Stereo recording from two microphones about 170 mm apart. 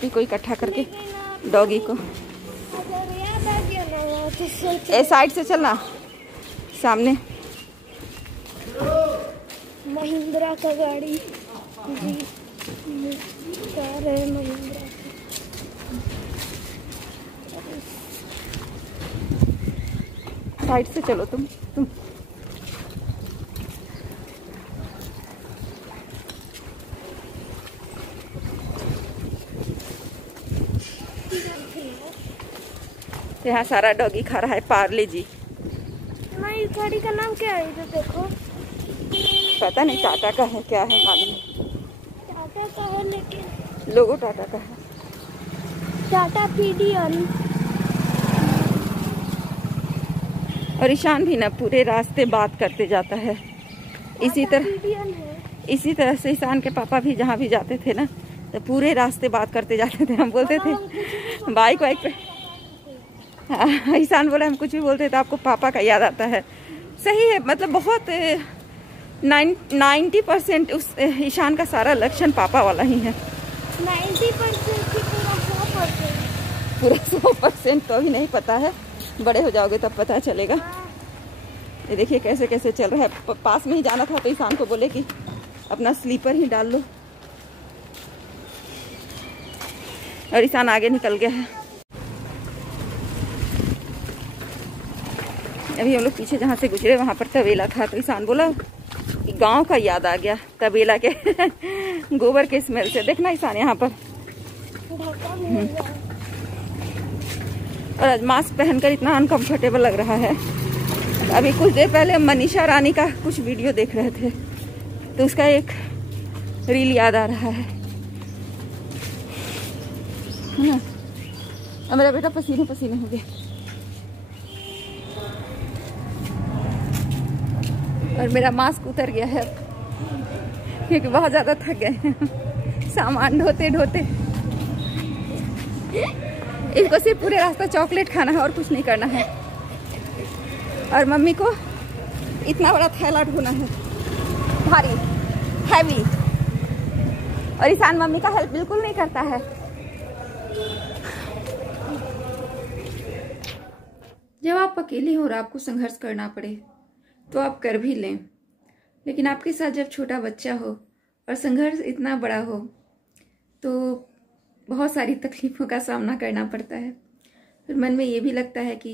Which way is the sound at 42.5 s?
35° right (ahead or behind).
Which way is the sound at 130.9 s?
10° right (ahead or behind).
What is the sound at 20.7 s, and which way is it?
Speech, 10° right (ahead or behind).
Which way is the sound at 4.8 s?
5° left (ahead or behind).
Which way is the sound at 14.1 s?
50° right (ahead or behind).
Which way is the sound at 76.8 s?
25° left (ahead or behind).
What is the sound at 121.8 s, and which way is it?
Speech, 25° left (ahead or behind).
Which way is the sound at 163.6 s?
5° right (ahead or behind).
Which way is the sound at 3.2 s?
45° right (ahead or behind).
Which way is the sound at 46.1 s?
25° right (ahead or behind).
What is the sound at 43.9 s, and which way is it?
Speech, 15° left (ahead or behind).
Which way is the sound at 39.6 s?
20° left (ahead or behind).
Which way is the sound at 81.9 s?
40° left (ahead or behind).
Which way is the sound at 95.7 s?
Centre (ahead or behind).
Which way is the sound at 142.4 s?
45° right (ahead or behind).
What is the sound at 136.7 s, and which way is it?
Speech, 5° right (ahead or behind).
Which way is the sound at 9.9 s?
40° right (ahead or behind).